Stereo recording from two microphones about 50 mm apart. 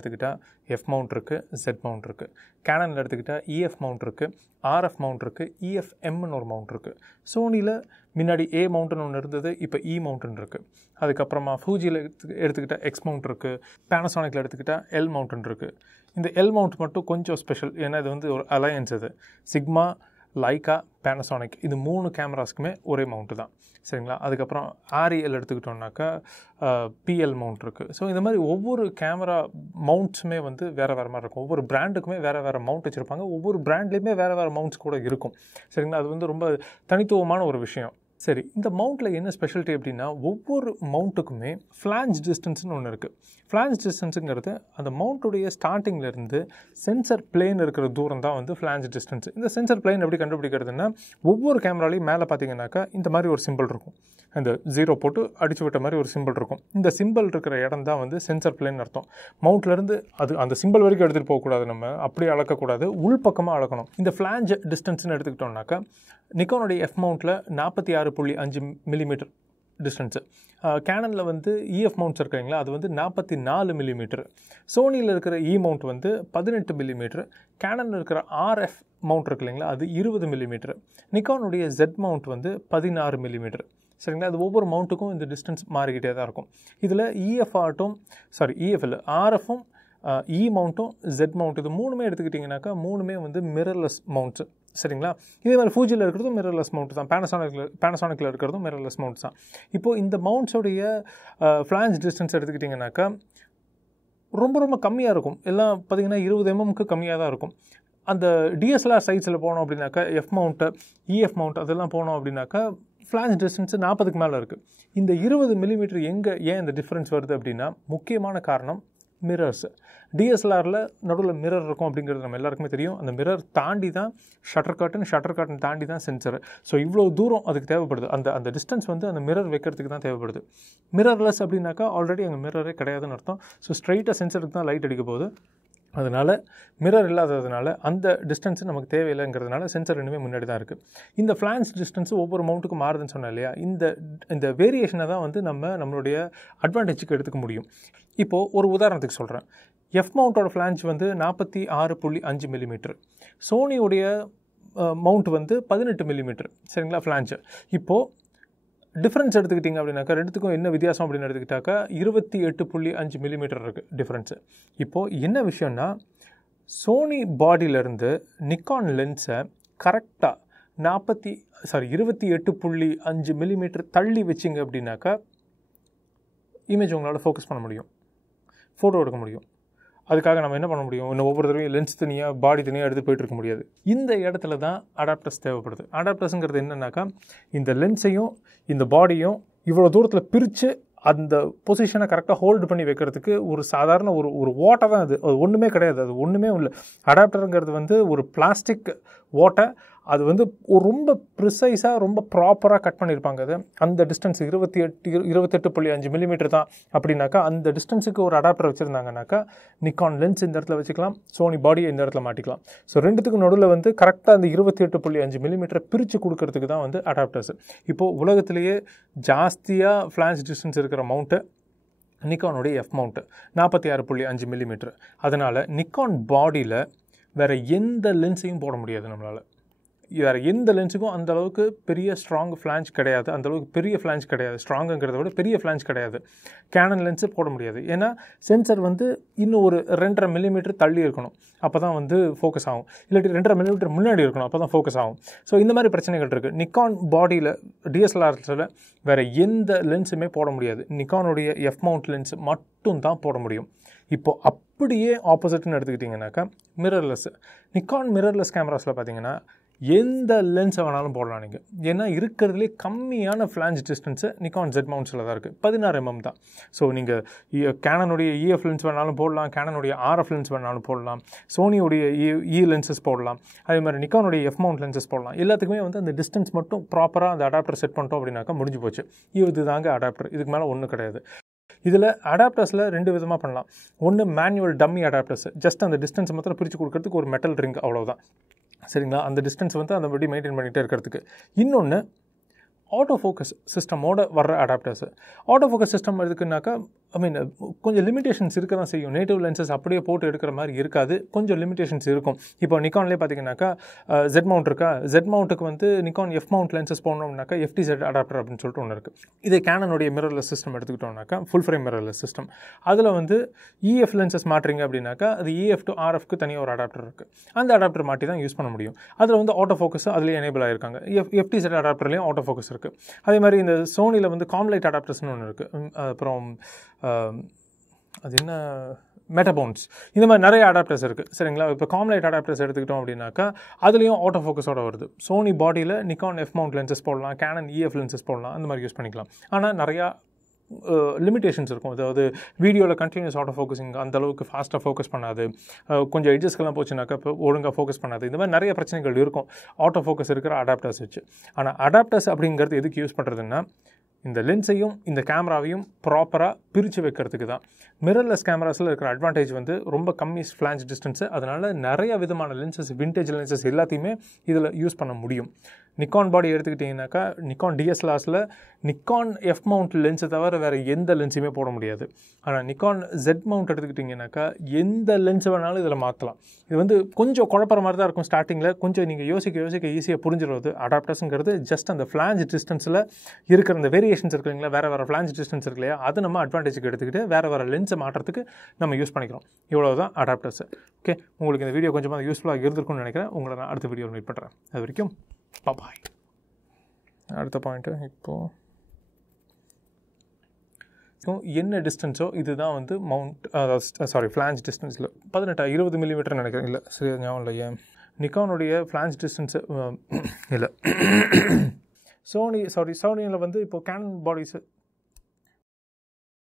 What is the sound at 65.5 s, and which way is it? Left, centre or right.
Speech, left.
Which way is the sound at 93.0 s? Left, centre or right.
Left.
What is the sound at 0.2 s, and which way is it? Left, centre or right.
A man's voice, left.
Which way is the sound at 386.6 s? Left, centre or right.
Left.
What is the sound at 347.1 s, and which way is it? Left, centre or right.
Speech, left.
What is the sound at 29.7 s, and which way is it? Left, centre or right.
Speech, left.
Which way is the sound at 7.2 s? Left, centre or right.
Left.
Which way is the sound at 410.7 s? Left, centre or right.
Left.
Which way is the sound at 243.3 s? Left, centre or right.
Left.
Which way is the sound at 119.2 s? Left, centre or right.
Left.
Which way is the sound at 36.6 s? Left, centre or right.
Left.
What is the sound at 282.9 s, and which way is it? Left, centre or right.
Speech, left.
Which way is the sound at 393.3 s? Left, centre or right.
Left.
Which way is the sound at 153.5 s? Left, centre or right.
Left.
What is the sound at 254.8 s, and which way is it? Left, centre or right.
Speech, left.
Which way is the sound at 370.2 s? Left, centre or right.
Left.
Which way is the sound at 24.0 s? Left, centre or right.
Left.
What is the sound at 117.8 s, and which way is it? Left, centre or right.
A man's voice, left.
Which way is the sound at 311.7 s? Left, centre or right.
Left.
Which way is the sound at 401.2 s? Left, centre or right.
Left.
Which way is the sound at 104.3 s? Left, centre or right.
Left.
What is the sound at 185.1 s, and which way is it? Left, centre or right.
Speech, left.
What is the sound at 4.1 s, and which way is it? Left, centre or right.
Speech, left.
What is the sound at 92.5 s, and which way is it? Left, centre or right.
Speech, left.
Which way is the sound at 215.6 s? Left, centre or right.
Left.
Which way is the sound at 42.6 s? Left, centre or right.
Left.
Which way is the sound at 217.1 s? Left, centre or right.
Left.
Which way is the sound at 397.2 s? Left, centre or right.
Left.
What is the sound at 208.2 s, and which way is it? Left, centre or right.
Speech, left.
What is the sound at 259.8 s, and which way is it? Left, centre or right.
Speech, left.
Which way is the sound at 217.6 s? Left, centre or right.
Left.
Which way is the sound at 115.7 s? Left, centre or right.
Left.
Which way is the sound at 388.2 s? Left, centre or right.
Left.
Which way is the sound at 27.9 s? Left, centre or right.
Left.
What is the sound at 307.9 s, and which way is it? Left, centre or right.
Speech, left.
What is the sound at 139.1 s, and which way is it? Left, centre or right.
Speech, left.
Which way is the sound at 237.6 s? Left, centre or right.
Left.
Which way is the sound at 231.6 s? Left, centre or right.
Left.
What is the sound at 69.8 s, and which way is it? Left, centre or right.
Speech, left.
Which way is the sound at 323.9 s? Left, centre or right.
Left.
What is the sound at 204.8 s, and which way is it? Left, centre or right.
Speech, left.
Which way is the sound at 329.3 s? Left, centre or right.
Left.